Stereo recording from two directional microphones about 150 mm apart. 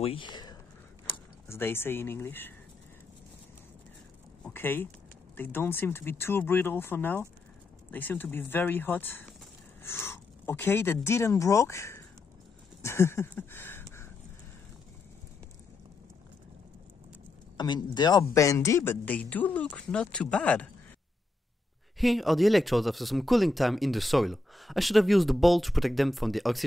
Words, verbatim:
Oi, as they say in English. Okay, they don't seem to be too brittle for now. They seem to be very hot. Okay, that didn't broke. I mean, they are bendy, but they do look not too bad. Here are the electrodes after some cooling time in the soil. I should have used the bowl to protect them from the oxygen.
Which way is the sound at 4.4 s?
10° left (ahead or behind).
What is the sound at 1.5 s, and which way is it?
Speech, 15° left (ahead or behind).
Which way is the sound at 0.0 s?
35° left (ahead or behind).